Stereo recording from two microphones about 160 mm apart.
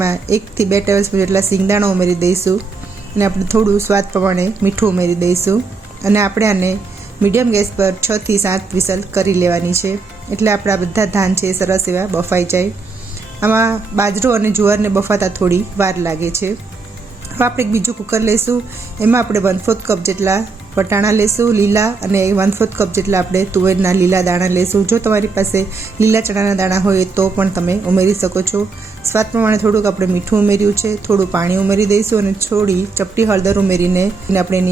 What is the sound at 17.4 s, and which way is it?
Speech, 15° right (ahead or behind).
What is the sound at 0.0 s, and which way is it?
A man's voice, 15° right (ahead or behind).